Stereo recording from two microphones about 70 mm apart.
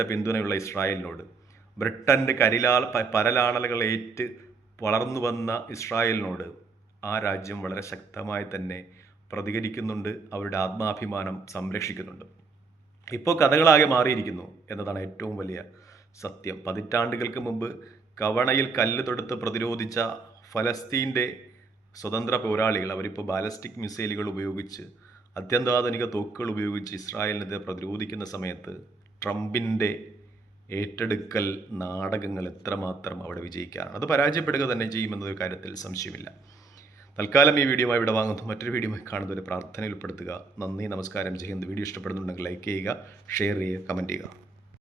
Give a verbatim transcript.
പിന്തുണയുള്ള ഇസ്രായേലിനോട്, ബ്രിട്ടൻ്റെ കരിലാ പരലാണലുകൾ ഏറ്റ് വളർന്നു വന്ന ഇസ്രായേലിനോട് ആ രാജ്യം വളരെ ശക്തമായി തന്നെ പ്രതികരിക്കുന്നുണ്ട്, അവരുടെ ആത്മാഭിമാനം സംരക്ഷിക്കുന്നുണ്ട്. ഇപ്പോൾ കഥകളാകെ മാറിയിരിക്കുന്നു എന്നതാണ് ഏറ്റവും വലിയ സത്യം. പതിറ്റാണ്ടുകൾക്ക് മുമ്പ് കവണയിൽ കല്ല് തൊടുത്ത് പ്രതിരോധിച്ച ഫലസ്തീൻ്റെ സ്വതന്ത്ര പോരാളികൾ അവരിപ്പോൾ ബാലിസ്റ്റിക് മിസൈലുകൾ ഉപയോഗിച്ച്, അത്യന്താധുനിക തോക്കുകൾ ഉപയോഗിച്ച് ഇസ്രായേലിനെതിരെ പ്രതിരോധിക്കുന്ന സമയത്ത് ട്രംപിൻ്റെ ഏറ്റെടുക്കൽ നാടകങ്ങൾ എത്രമാത്രം അവിടെ വിജയിക്കാനാണ്. അത് പരാജയപ്പെടുക തന്നെ ചെയ്യുമെന്നൊരു കാര്യത്തിൽ സംശയമില്ല. തൽക്കാലം ഈ വീഡിയോമായി ഇവിടെ വാങ്ങുന്നു. മറ്റൊരു വീഡിയോമായി കാണുന്നവരെ പ്രാർത്ഥനയിൽ ഉൾപ്പെടുത്തുക. നന്ദി, നമസ്കാരം, ജയ് ഹിന്ദ്. വീഡിയോ ഇഷ്ടപ്പെടുന്നുണ്ടെങ്കിൽ ലൈക്ക് ചെയ്യുക, ഷെയർ ചെയ്യുക, കമൻറ്റ് ചെയ്യുക.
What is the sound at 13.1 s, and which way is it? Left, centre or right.
A man's voice, left.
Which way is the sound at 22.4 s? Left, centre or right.
Left.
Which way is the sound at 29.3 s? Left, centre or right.
Left.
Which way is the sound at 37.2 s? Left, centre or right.
Left.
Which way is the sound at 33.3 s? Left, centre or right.
Left.